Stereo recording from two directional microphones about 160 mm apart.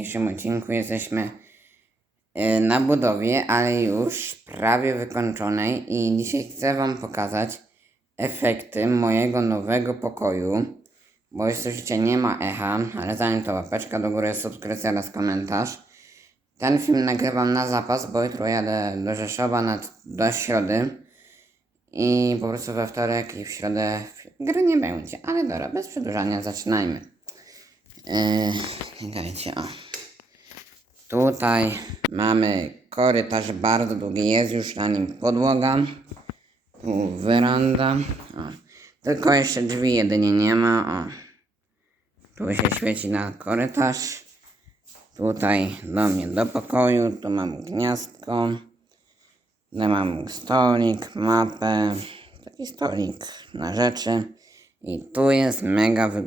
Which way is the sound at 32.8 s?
35° right (ahead or behind).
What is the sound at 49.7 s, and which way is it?
Speech, 30° right (ahead or behind).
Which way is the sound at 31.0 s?
15° right (ahead or behind).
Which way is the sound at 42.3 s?
15° right (ahead or behind).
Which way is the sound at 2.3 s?
10° right (ahead or behind).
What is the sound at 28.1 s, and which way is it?
Speech, 25° right (ahead or behind).